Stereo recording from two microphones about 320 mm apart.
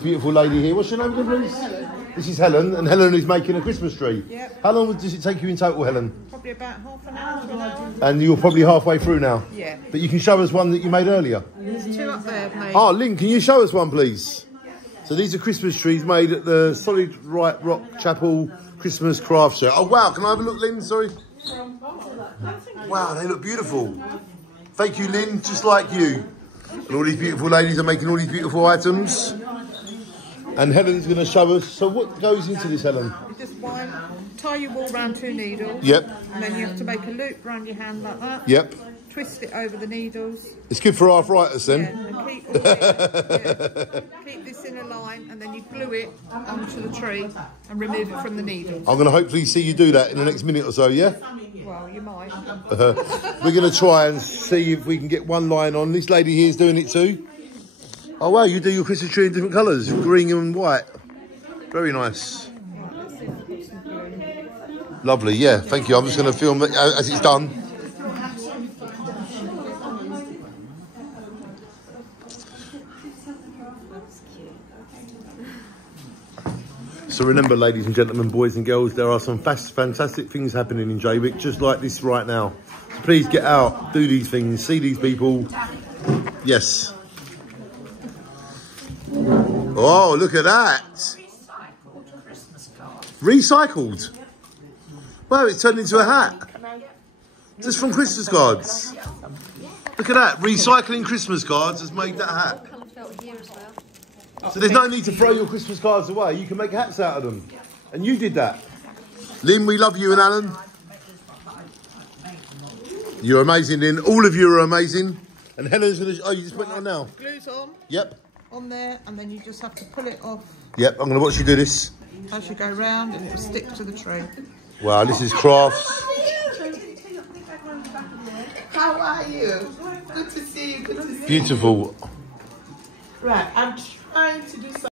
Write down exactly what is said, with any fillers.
Beautiful lady here. What's your name again, please? Helen. This is Helen, and Helen is making a Christmas tree. Yep. How long does it take you in total, Helen? Probably about half an hour to an hour. And you're probably halfway through now? Yeah. But you can show us one that you made earlier? There's two up there, mate. Oh, Lynn, can you show us one, please? So these are Christmas trees made at the Solid Right Rock Chapel Christmas Craft Show. Oh, wow. Can I have a look, Lynn? Sorry. Wow, they look beautiful. Thank you, Lynn. Just like you. And all these beautiful ladies are making all these beautiful items. And Helen's going to show us. So what goes into this, Helen? You just wind, tie your wool round two needles. Yep. And then you have to make a loop round your hand like that. Yep. Twist it over the needles. It's good for arthritis then. Yeah, and keep, all it, yeah. keep this in a line, and then you glue it onto the tree and remove it from the needles. I'm going to hopefully see you do that in the next minute or so, yeah? Well, you might. Uh, we're going to try and see if we can get one line on. This lady here is doing it too. Oh wow, you do your Christmas tree in different colours, green and white. Very nice. Lovely, yeah, thank you. I'm just going to film it as it's done. So remember, ladies and gentlemen, boys and girls, there are some fast, fantastic things happening in Jaywick, just like this right now. So please get out, do these things, see these people. Yes. Oh, look at that. Recycled Christmas card. Recycled? Wow, it's turned into a hat. Just from Christmas cards. Look at that. Recycling Christmas cards has made that hat. So there's no need to throw your Christmas cards away. You can make hats out of them. And you did that. Lynn, we love you and Alan. You're amazing, Lynn. All of you are amazing. And Helen's going to... Oh, you just put it on now? Glue's on. Yep. On there, and then you just have to pull it off. Yep, I'm going to watch you do this. As you go round, and it will stick to the tree. Wow, this is crafts. How are you? Good to see you. Good to see you. Beautiful. Right, I'm trying to do something.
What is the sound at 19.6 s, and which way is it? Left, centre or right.
A man's voice, left.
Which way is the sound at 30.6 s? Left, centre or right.
Left.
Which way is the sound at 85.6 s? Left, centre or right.
Centre.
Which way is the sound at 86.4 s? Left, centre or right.
Left.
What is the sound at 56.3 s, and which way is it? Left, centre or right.
A man's voice, left.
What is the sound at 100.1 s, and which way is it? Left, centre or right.
A man's voice, centre.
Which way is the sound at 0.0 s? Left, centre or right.
Centre.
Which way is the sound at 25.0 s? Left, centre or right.
Centre.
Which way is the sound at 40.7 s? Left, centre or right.
Left.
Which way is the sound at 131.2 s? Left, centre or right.
Centre.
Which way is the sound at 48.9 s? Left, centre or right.
Left.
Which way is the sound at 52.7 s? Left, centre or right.
Left.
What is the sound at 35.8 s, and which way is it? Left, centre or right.
A man's voice, left.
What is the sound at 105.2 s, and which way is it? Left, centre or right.
Speech, centre.